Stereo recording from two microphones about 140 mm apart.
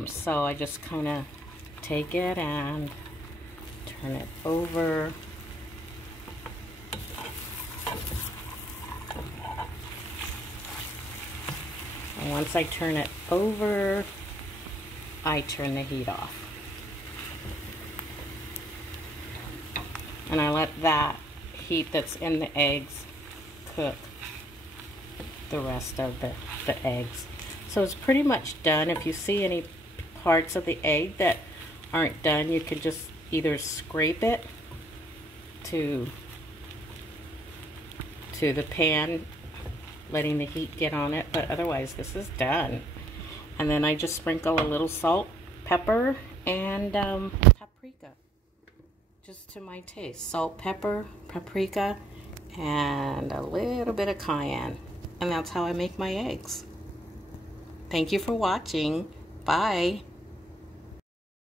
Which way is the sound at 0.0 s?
15° left (ahead or behind).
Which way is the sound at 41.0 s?
15° left (ahead or behind).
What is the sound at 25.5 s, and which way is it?
Speech, 15° left (ahead or behind).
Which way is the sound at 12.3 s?
15° left (ahead or behind).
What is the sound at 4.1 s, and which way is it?
Speech, 20° left (ahead or behind).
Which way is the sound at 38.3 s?
20° left (ahead or behind).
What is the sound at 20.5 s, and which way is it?
Speech, 20° left (ahead or behind).